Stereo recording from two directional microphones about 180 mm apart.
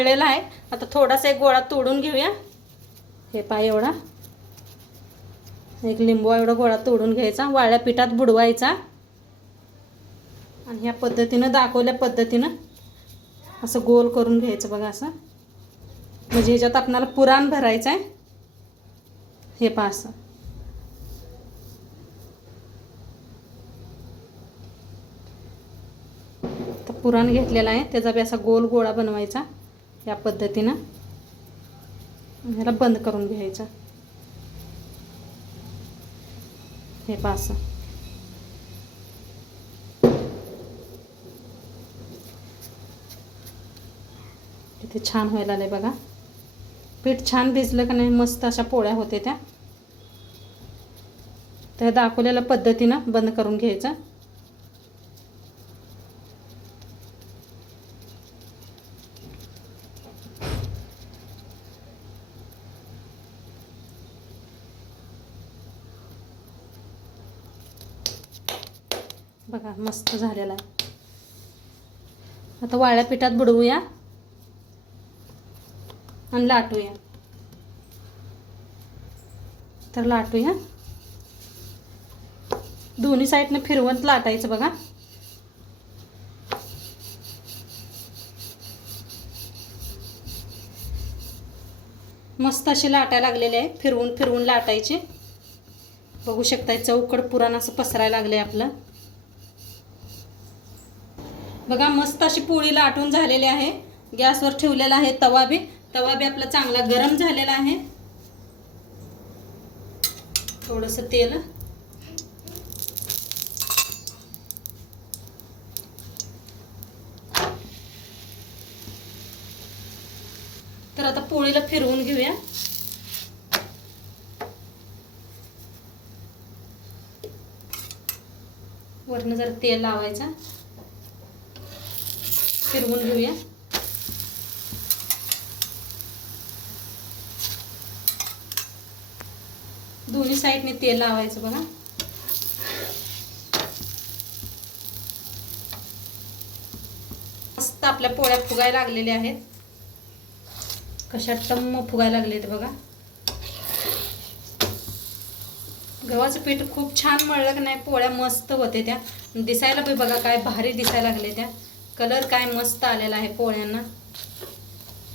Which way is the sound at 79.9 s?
15° right (ahead or behind).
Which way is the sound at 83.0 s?
10° right (ahead or behind).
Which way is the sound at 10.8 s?
20° right (ahead or behind).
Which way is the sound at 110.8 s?
75° left (ahead or behind).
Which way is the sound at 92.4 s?
60° left (ahead or behind).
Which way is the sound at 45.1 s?
15° right (ahead or behind).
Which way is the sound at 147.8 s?
60° left (ahead or behind).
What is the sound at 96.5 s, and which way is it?
A woman's voice, 60° left (ahead or behind).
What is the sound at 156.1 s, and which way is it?
Speech, 65° left (ahead or behind).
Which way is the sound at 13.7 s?
20° right (ahead or behind).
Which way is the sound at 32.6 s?
10° right (ahead or behind).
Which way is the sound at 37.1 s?
10° right (ahead or behind).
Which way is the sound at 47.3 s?
15° right (ahead or behind).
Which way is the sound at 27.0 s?
5° right (ahead or behind).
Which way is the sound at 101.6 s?
60° left (ahead or behind).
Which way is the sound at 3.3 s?
20° right (ahead or behind).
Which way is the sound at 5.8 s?
15° right (ahead or behind).